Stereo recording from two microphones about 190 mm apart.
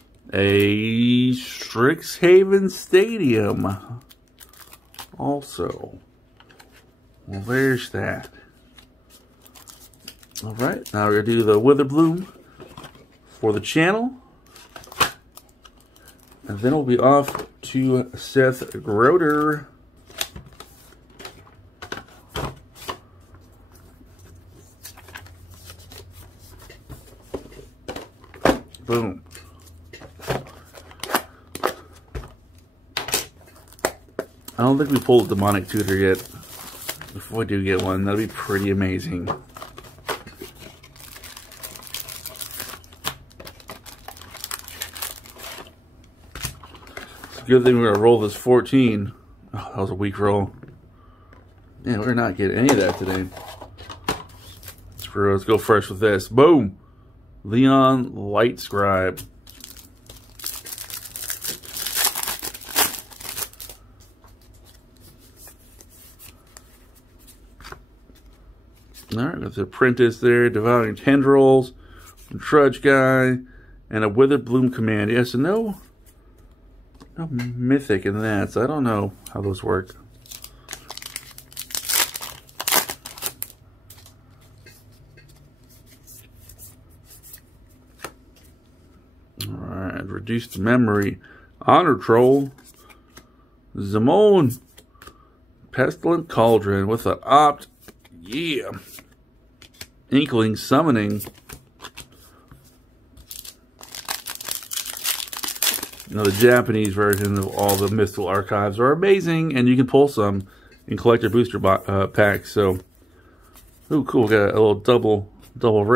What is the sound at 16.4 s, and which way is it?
Speech, 20° left (ahead or behind).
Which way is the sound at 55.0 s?
5° left (ahead or behind).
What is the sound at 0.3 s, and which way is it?
Speech, 10° right (ahead or behind).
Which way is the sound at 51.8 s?
15° left (ahead or behind).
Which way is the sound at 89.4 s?
5° right (ahead or behind).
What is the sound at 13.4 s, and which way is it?
Speech, 5° left (ahead or behind).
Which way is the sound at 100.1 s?
Centre (ahead or behind).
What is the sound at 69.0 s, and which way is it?
Speech, centre (ahead or behind).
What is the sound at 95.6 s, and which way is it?
Speech, centre (ahead or behind).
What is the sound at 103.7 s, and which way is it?
Crumpling, 5° left (ahead or behind).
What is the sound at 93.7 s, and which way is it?
Speech, centre (ahead or behind).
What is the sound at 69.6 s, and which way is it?
Speech, centre (ahead or behind).